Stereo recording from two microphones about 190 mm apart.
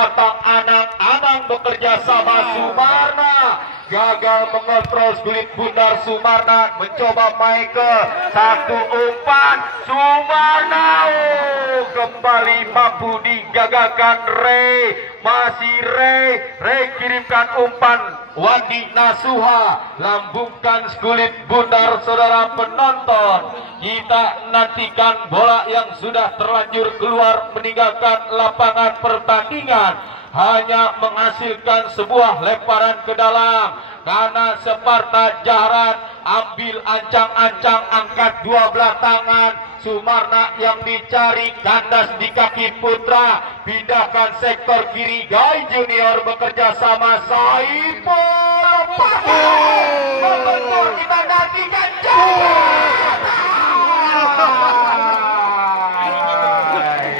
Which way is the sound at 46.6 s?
30° left (ahead or behind).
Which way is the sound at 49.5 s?
20° left (ahead or behind).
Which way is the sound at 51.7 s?
25° right (ahead or behind).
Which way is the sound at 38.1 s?
40° left (ahead or behind).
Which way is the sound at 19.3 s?
25° left (ahead or behind).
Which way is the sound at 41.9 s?
30° left (ahead or behind).